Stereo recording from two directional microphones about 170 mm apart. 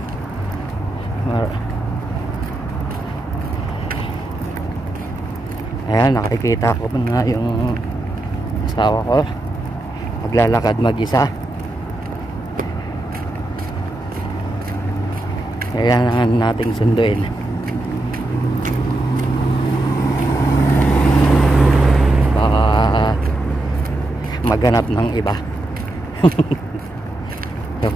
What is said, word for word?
Ayan, nakikita ko na yung asawa ko maglalakad mag-isa. Kailangan nating sunduin. Baka maghanap ng iba.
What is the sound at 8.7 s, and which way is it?
Speech, 25° left (ahead or behind).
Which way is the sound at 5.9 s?
20° left (ahead or behind).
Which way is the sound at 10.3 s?
20° left (ahead or behind).